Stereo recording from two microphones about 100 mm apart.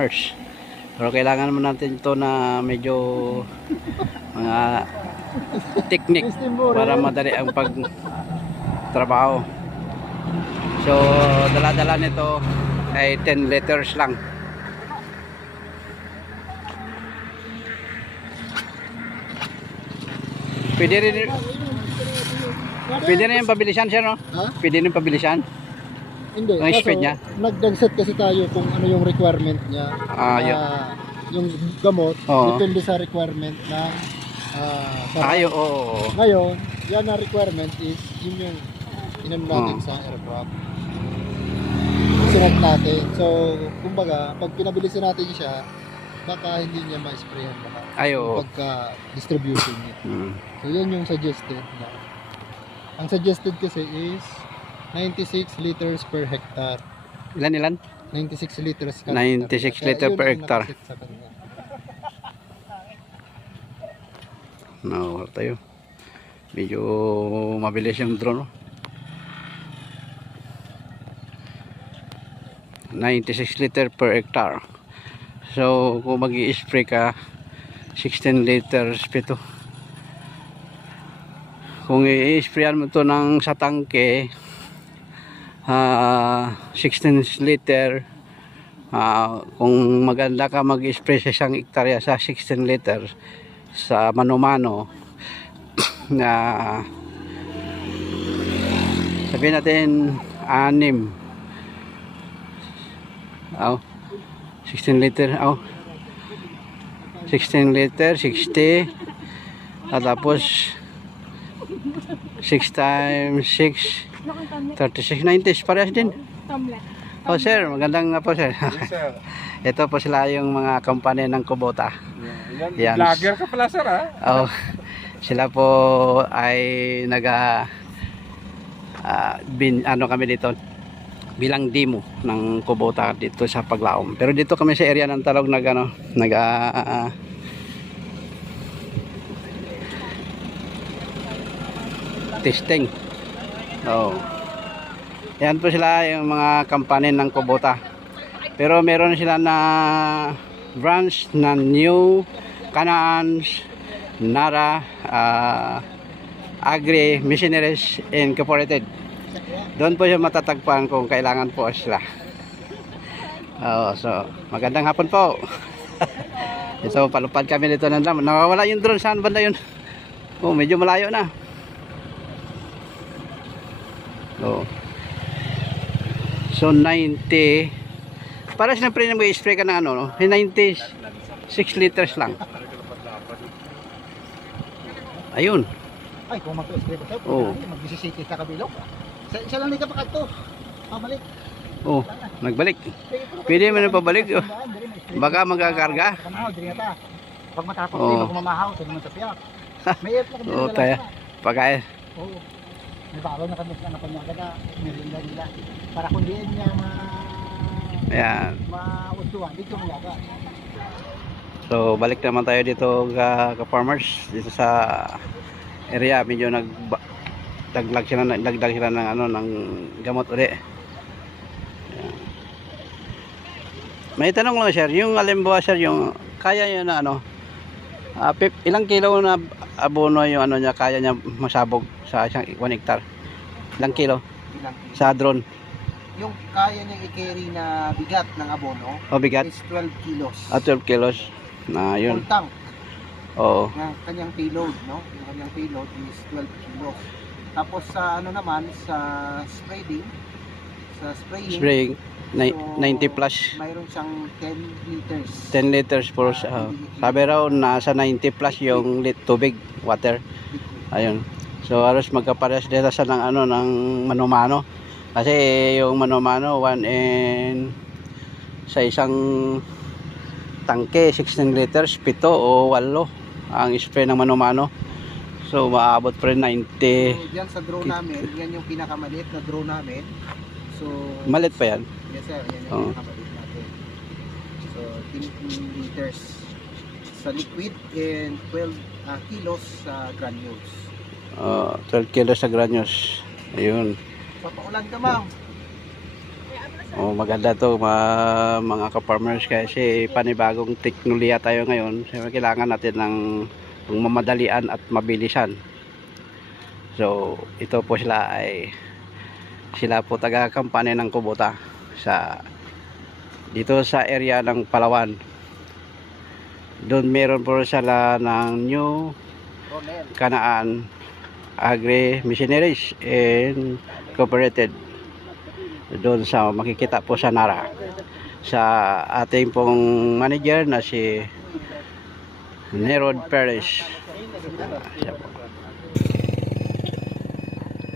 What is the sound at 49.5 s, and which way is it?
Speech, 15° right (ahead or behind).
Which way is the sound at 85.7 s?
20° right (ahead or behind).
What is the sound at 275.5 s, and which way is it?
Speech, 90° right.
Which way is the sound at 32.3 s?
25° right (ahead or behind).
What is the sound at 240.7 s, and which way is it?
Speech, 30° right (ahead or behind).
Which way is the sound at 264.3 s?
45° right (ahead or behind).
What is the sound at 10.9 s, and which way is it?
Speech, 90° left.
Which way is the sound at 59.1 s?
20° right (ahead or behind).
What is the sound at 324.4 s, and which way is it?
Speech, 35° right (ahead or behind).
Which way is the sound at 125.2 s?
30° right (ahead or behind).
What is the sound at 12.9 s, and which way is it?
Speech, 10° right (ahead or behind).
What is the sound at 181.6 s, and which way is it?
Speech, 20° right (ahead or behind).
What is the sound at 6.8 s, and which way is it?
A man's voice, 10° left (ahead or behind).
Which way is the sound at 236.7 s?
20° right (ahead or behind).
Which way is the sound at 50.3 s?
45° right (ahead or behind).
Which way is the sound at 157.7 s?
25° right (ahead or behind).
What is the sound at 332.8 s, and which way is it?
Speech, 30° right (ahead or behind).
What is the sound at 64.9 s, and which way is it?
Speech, centre (ahead or behind).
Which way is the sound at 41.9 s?
85° left.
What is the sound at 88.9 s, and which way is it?
Speech, 15° right (ahead or behind).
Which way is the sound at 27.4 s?
70° left (ahead or behind).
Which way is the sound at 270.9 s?
25° right (ahead or behind).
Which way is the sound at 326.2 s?
35° right (ahead or behind).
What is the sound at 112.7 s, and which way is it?
Mantra, 25° right (ahead or behind).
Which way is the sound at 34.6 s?
70° left (ahead or behind).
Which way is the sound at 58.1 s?
70° left (ahead or behind).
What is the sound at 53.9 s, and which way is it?
Speech, 25° right (ahead or behind).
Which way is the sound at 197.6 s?
Centre (ahead or behind).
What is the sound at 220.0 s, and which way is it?
Speech, 10° right (ahead or behind).